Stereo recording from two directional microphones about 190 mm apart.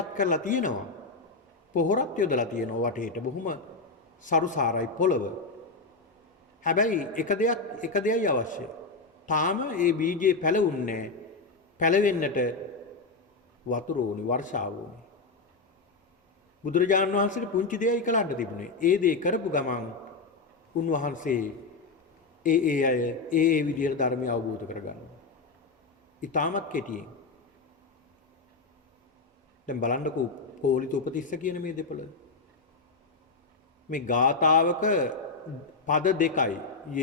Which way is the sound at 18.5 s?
45° left (ahead or behind).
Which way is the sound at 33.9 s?
45° left (ahead or behind).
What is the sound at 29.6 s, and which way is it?
A man's voice, 45° left (ahead or behind).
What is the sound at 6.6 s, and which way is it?
A man's voice, 45° left (ahead or behind).